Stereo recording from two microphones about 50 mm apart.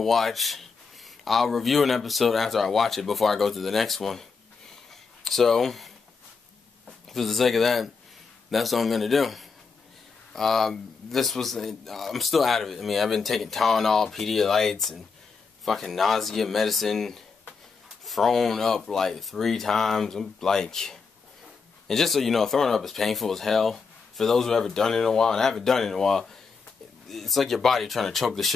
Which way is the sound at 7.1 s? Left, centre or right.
Centre.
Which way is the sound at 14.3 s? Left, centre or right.
Centre.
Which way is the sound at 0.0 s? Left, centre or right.
Centre.